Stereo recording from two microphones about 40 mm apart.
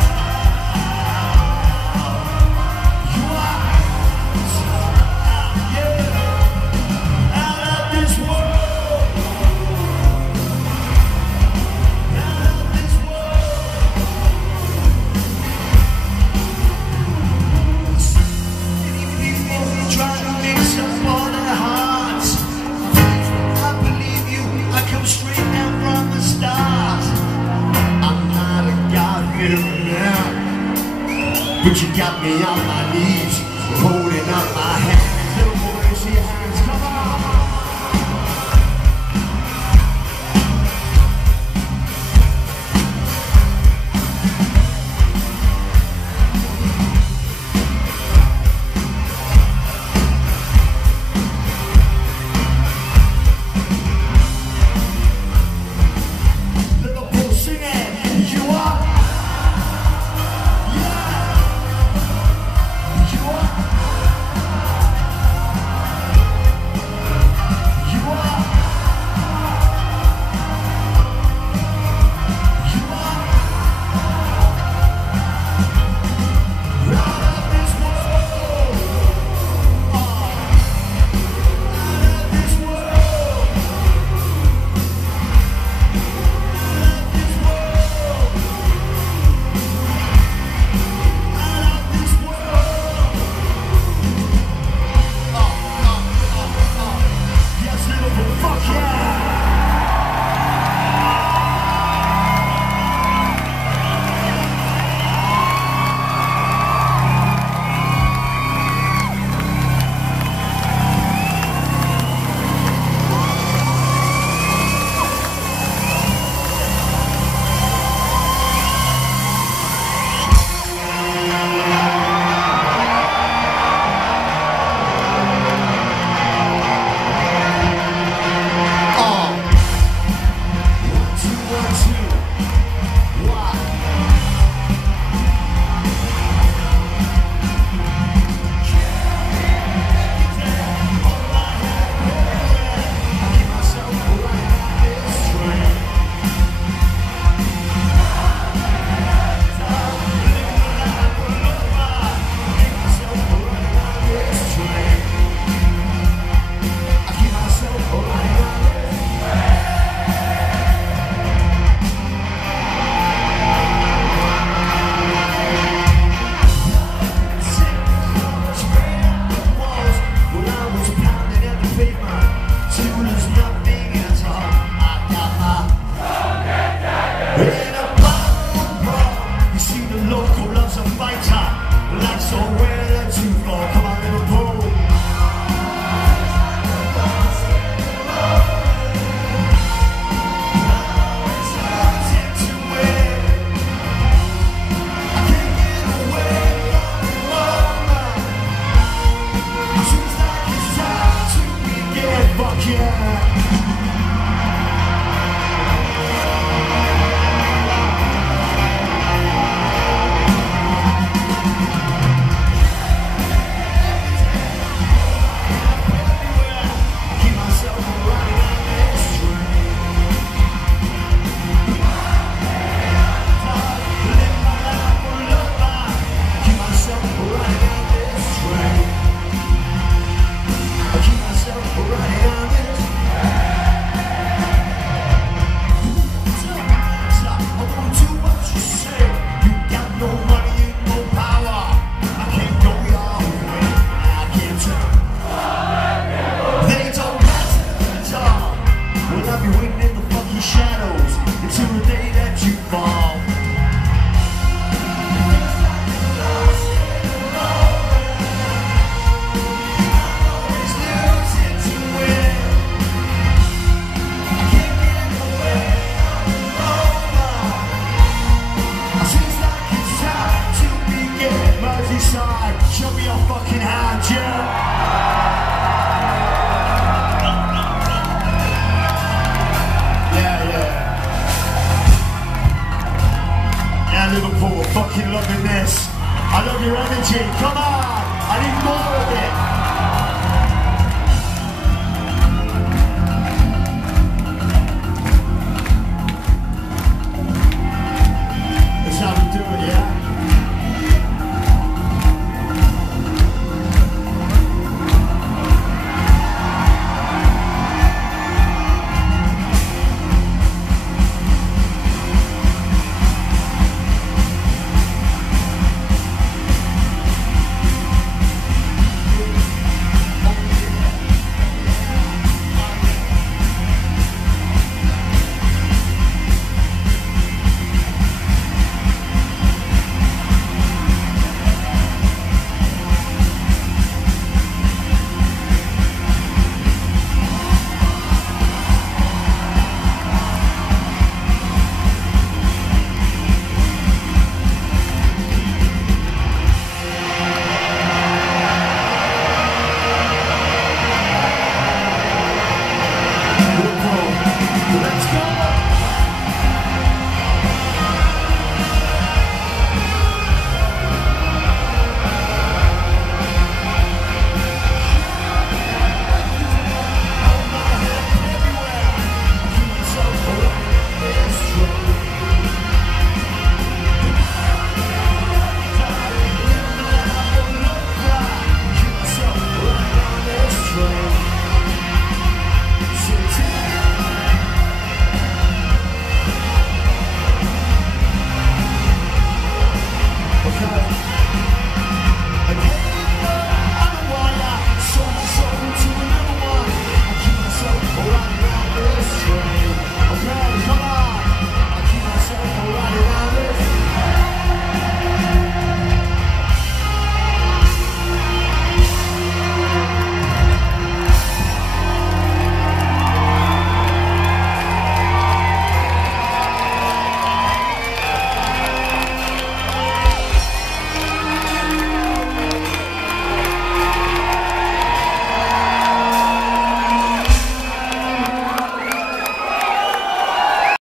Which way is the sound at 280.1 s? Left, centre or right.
Right.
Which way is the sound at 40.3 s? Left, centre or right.
Centre.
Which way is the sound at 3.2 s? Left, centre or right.
Centre.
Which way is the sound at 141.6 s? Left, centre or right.
Centre.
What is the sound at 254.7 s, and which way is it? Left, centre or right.
Music, centre.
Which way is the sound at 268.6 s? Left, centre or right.
Centre.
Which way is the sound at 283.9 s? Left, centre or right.
Centre.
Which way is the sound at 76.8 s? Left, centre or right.
Centre.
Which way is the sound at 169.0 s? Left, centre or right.
Centre.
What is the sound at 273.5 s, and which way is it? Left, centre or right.
Music, centre.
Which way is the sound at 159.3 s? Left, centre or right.
Centre.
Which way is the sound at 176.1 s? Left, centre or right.
Centre.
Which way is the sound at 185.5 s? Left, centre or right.
Centre.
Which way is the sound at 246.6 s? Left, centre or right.
Centre.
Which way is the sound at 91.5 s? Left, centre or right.
Centre.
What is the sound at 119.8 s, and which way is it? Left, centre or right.
Music, centre.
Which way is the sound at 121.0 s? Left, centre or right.
Centre.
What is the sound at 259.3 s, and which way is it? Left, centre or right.
Music, centre.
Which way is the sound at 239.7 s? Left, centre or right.
Centre.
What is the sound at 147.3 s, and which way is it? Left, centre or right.
Music, centre.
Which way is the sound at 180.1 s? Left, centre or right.
Centre.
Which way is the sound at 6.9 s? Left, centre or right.
Centre.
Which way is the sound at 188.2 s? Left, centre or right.
Centre.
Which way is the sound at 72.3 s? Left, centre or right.
Centre.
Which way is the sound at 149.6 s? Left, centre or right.
Centre.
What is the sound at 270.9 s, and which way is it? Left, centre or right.
Music, centre.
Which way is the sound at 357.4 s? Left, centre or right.
Centre.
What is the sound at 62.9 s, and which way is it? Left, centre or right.
Music, centre.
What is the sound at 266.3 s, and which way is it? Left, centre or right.
Music, centre.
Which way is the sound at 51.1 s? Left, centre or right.
Centre.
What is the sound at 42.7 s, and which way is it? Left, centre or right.
Music, centre.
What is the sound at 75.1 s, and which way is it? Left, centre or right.
Music, centre.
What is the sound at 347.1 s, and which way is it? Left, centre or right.
Music, centre.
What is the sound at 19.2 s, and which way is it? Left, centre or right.
Music, centre.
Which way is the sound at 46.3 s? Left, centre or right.
Centre.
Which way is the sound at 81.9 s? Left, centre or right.
Centre.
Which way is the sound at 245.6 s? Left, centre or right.
Centre.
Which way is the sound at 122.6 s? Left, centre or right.
Centre.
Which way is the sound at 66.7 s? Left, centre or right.
Centre.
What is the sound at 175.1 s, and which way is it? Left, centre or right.
Music, centre.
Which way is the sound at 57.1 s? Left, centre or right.
Centre.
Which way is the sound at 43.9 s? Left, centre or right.
Centre.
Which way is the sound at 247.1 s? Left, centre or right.
Centre.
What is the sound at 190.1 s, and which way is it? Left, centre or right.
Music, centre.